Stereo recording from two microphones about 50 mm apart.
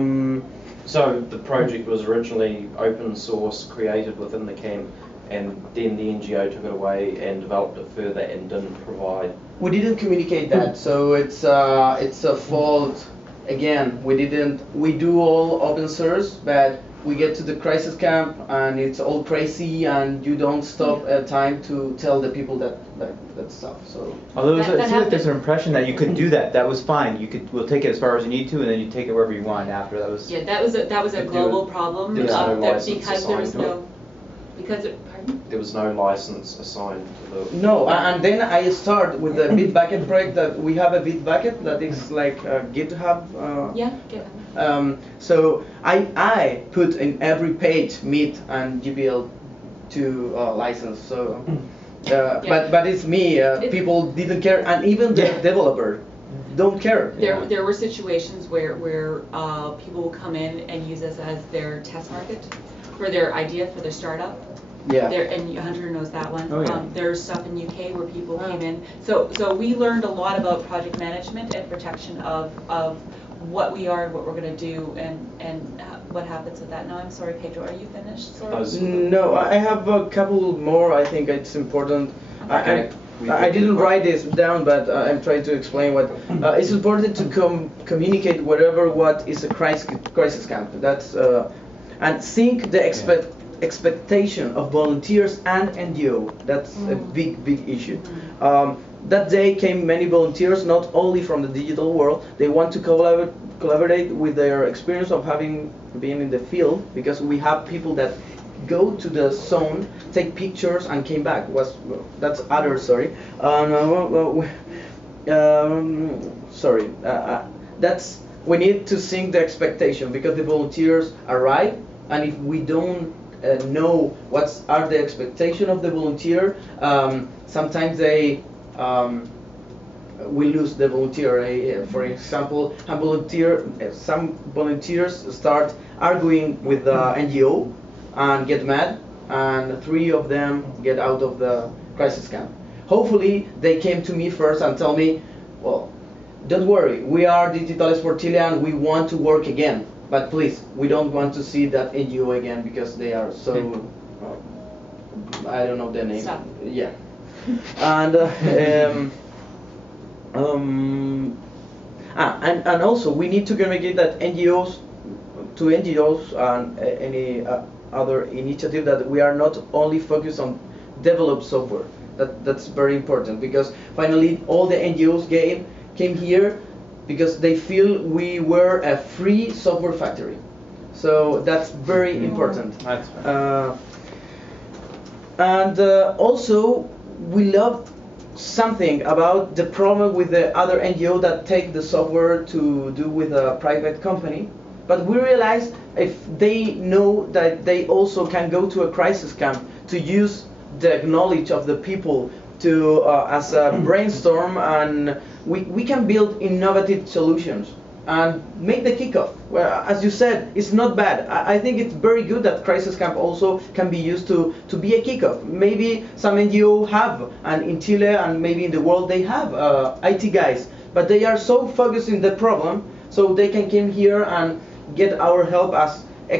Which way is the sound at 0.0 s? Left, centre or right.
Centre.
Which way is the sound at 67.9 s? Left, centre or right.
Centre.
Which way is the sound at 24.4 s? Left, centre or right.
Centre.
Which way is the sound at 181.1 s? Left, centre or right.
Centre.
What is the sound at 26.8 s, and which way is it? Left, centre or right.
A man's voice, centre.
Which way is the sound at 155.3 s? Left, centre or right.
Centre.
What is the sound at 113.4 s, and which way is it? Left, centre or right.
Speech, centre.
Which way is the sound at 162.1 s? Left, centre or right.
Centre.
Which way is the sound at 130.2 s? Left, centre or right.
Centre.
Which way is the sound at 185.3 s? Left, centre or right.
Centre.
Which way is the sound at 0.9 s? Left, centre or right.
Centre.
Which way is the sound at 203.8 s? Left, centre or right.
Centre.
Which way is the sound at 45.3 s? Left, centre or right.
Centre.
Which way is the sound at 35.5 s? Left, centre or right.
Centre.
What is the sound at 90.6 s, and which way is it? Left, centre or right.
A man's voice, centre.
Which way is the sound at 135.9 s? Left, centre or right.
Centre.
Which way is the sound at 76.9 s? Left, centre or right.
Centre.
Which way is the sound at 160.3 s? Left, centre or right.
Centre.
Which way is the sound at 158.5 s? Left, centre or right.
Centre.